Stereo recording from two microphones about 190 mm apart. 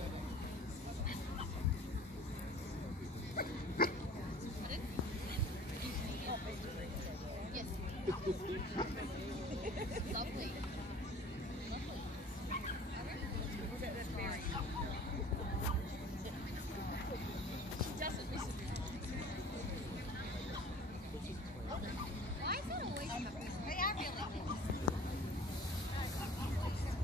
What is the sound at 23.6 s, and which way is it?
Hubbub, 50° left (ahead or behind).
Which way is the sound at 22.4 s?
55° right (ahead or behind).